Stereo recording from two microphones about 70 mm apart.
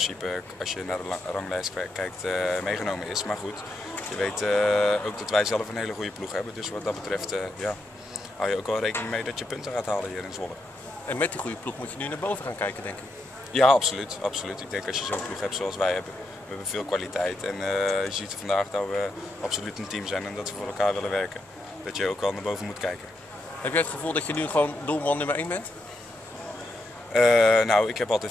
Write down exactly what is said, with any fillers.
In principe, als je naar de ranglijst kijkt, uh, meegenomen is. Maar goed, je weet uh, ook dat wij zelf een hele goede ploeg hebben. Dus wat dat betreft uh, ja, hou je ook wel rekening mee dat je punten gaat halen hier in Zwolle. En met die goede ploeg moet je nu naar boven gaan kijken, denk ik? Ja, absoluut. absoluut. Ik denk als je zo'n ploeg hebt zoals wij hebben, we hebben veel kwaliteit. En uh, je ziet er vandaag dat we absoluut een team zijn en dat we voor elkaar willen werken. Dat je ook wel naar boven moet kijken. Heb jij het gevoel dat je nu gewoon doelman nummer één bent? Uh, nou, ik heb altijd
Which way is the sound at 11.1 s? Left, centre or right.
Left.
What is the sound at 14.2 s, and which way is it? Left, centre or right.
Speech, centre.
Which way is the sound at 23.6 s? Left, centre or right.
Left.